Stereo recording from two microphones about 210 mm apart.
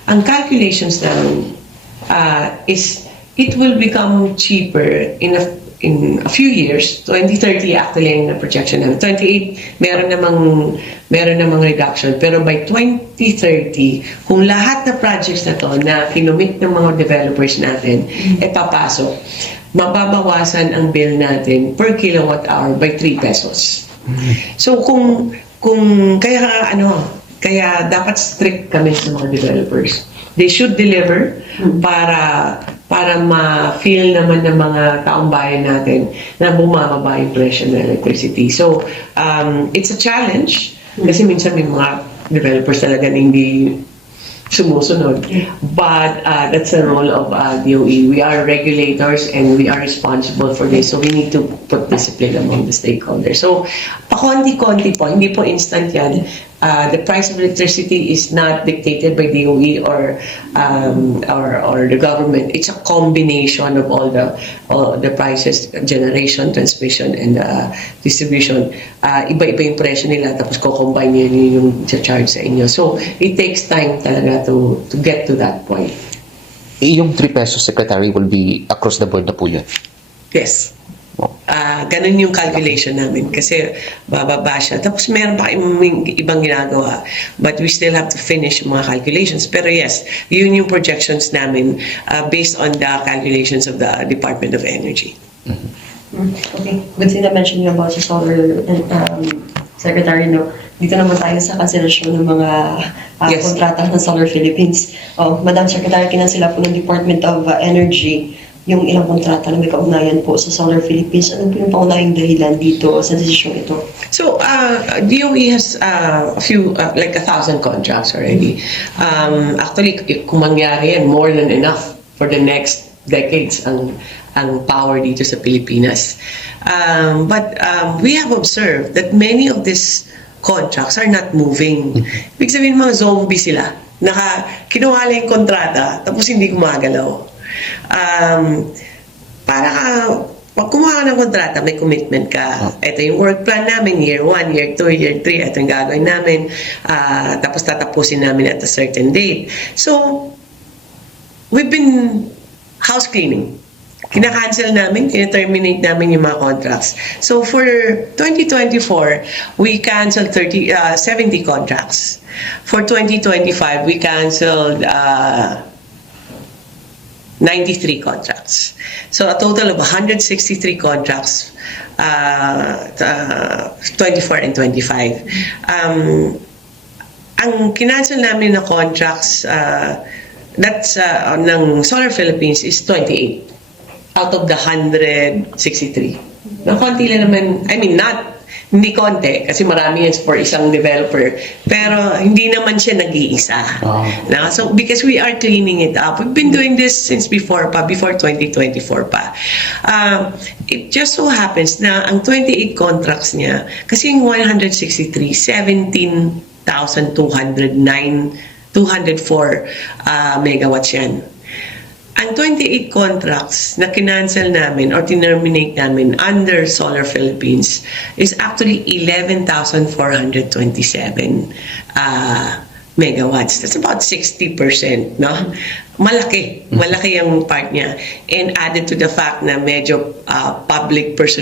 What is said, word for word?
Ang calculations namin uh, is it will become cheaper in a, in a few years. twenty thirty actually yung projection namin. twenty-eight, meron namang, meron namang reduction. Pero by twenty thirty, kung lahat na projects na to na kinumit ng mga developers natin, mm-hmm. e papasok, mababawasan ang bill natin per kilowatt hour by three pesos. Mm-hmm. So kung, kung kaya ano, kaya dapat strict kami sa mga developers. They should deliver para para ma-feel naman ng mga taong bayan natin na bumababa yung presyo ng electricity. So, um, it's a challenge kasi minsan may mga developers talaga na hindi sumusunod. But uh, that's the role of uh, D O E. We are regulators and we are responsible for this. So we need to put discipline among the stakeholders. So, pakonti-konti po, hindi po instant yan. Uh, the price of electricity is not dictated by D O E or um, or, or the government. It's a combination of all the all the prices, generation, transmission, and uh, distribution. Uh, iba-iba yung presyo nila, tapos ko-combine yun yung charge sa inyo. So it takes time talaga to to get to that point. Yung three pesos, Secretary, will be across the board na po yun? Yes. Uh, ganun yung calculation namin kasi bababa siya. Tapos meron pa ibang ginagawa, but we still have to finish mga calculations. Pero yes, yun yung projections namin uh, based on the calculations of the Department of Energy. Mm-hmm. Okay, good thing na mention yung about sa solar and um, Secretary, no? Dito naman tayo sa kanselasyon ng mga uh, yes. kontrata ng Solar Philippines. Oh, Madam Secretary, kinansela po ng Department of uh, Energy yung ilang kontrata na may kaugnayan po sa Solar Philippines. Ano po yung paunahing dahilan dito sa desisyon ito? So, uh, D O E has uh, a few, uh, like a thousand contracts already. Um, actually, kung mangyari yan, more than enough for the next decades ang ang power dito sa Pilipinas. Um, but um, we have observed that many of these contracts are not moving. Ibig sabihin, mga zombie sila. Naka, kinuha lang yung kontrata, tapos hindi gumagalaw. Um, para ka, pag kumuha ka ng kontrata, may commitment ka. Ito yung work plan namin, year one, year two, year three, ito yung gagawin namin. Uh, tapos tatapusin namin at a certain date. So, we've been house cleaning. Kina-cancel namin, kina-terminate namin yung mga contracts. So, for twenty twenty-four, we canceled thirty, uh, seventy contracts. For twenty twenty-five, we canceled uh, ninety-three contracts. So a total of one hundred sixty-three contracts, uh, uh, twenty-four and twenty-five. Um, ang kinancel namin na contracts, uh, that's uh, ng Solar Philippines is twenty-eight out of the one hundred sixty-three. No, konti lang naman, I mean, not, hindi konti, kasi marami yan for isang developer. Pero hindi naman siya nag-iisa. Oh. No? So, because we are cleaning it up. We've been doing this since before pa, before twenty twenty-four pa. Um, it just so happens na ang twenty-eight contracts niya, kasi yung one hundred sixty-three, seventeen thousand two hundred nine, two hundred four uh, megawatts yan. Ang twenty-eight contracts na kinancel namin or terminate namin under Solar Philippines is actually eleven thousand four hundred twenty-seven uh, megawatts. That's about sixty percent, no? Malaki. Malaki yung part niya. And added to the fact na medyo uh, public person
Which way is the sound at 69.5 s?
50° right (ahead or behind).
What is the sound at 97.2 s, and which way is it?
Speech, 30° right (ahead or behind).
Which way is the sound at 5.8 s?
45° right (ahead or behind).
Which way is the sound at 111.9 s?
35° right (ahead or behind).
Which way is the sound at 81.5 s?
50° right (ahead or behind).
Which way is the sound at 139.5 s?
50° right (ahead or behind).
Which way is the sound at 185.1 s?
50° right (ahead or behind).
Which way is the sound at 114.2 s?
50° right (ahead or behind).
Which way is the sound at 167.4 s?
45° right (ahead or behind).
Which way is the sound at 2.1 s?
45° right (ahead or behind).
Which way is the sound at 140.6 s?
50° right (ahead or behind).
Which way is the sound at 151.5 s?
50° right (ahead or behind).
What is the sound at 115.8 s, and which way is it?
A man's voice, 50° right (ahead or behind).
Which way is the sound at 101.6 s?
30° right (ahead or behind).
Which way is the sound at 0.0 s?
45° right (ahead or behind).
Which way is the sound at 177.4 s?
50° right (ahead or behind).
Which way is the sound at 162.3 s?
50° right (ahead or behind).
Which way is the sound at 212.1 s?
50° right (ahead or behind).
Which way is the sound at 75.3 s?
50° right (ahead or behind).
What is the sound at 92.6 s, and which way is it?
Speech, 50° right (ahead or behind).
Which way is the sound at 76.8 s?
25° right (ahead or behind).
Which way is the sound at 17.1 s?
50° right (ahead or behind).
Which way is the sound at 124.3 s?
50° right (ahead or behind).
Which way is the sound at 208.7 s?
50° right (ahead or behind).